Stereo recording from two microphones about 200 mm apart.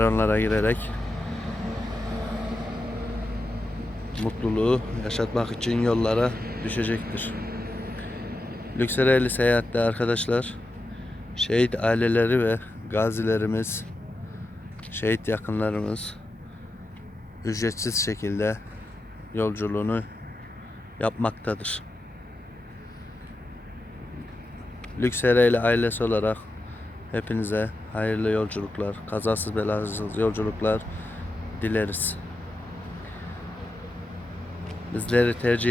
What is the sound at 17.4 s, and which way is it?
Speech, 15° left (ahead or behind).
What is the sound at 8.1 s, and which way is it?
Vehicle, 50° right (ahead or behind).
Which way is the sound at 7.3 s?
50° right (ahead or behind).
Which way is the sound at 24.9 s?
10° left (ahead or behind).